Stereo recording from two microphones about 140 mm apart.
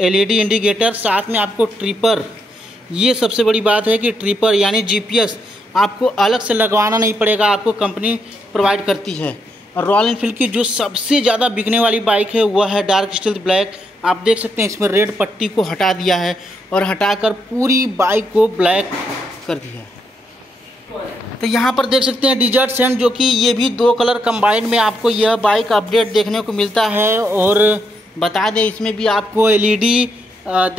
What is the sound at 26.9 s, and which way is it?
Speech, 15° right (ahead or behind).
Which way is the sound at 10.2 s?
10° right (ahead or behind).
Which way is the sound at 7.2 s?
10° right (ahead or behind).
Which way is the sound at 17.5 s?
25° right (ahead or behind).